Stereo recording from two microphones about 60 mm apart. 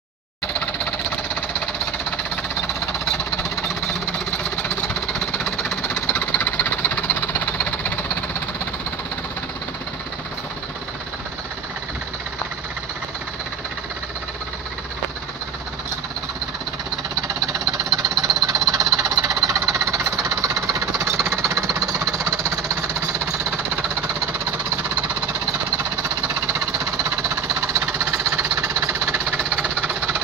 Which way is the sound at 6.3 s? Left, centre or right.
Left.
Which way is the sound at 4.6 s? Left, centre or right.
Centre.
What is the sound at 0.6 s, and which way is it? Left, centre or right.
Engine, left.